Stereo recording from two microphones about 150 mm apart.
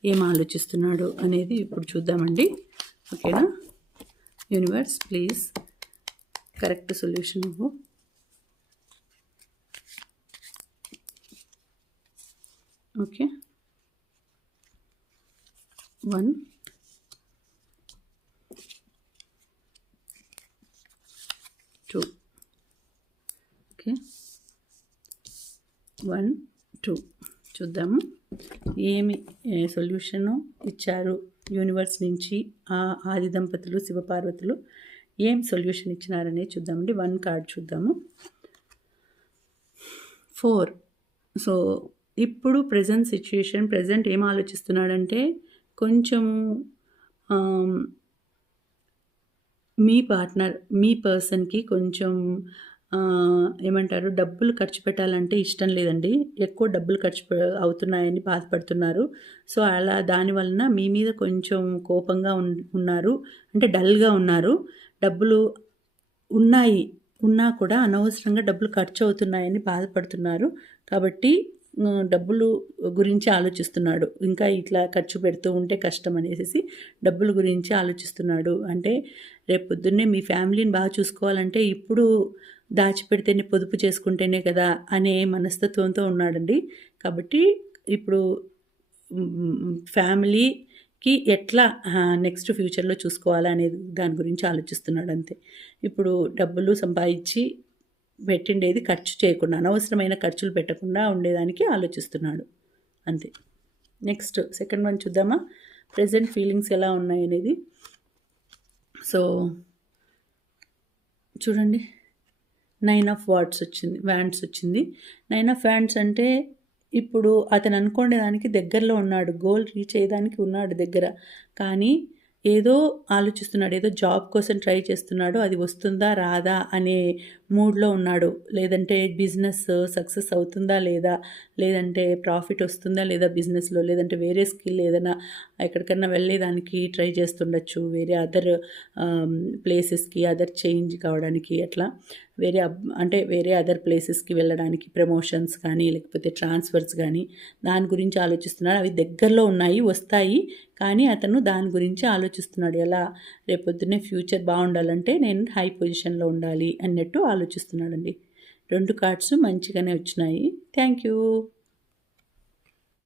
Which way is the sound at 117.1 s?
35° right (ahead or behind).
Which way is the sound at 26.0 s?
35° right (ahead or behind).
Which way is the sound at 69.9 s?
40° right (ahead or behind).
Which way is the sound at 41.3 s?
40° right (ahead or behind).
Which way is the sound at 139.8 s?
40° right (ahead or behind).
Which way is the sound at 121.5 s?
45° right (ahead or behind).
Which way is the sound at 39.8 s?
35° right (ahead or behind).